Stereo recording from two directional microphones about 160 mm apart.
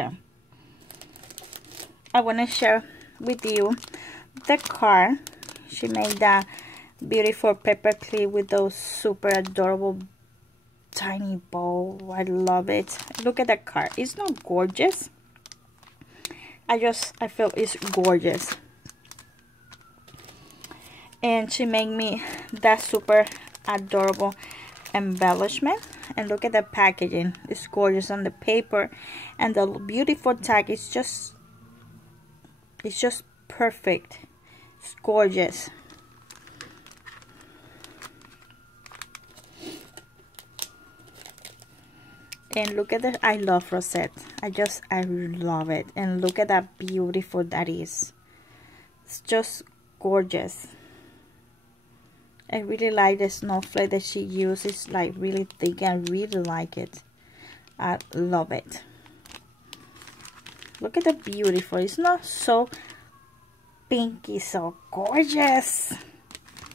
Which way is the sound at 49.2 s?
20° left (ahead or behind).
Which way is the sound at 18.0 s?
15° left (ahead or behind).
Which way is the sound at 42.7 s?
15° left (ahead or behind).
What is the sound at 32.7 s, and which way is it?
A woman's voice, 15° left (ahead or behind).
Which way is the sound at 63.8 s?
15° left (ahead or behind).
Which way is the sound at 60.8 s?
15° left (ahead or behind).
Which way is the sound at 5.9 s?
15° left (ahead or behind).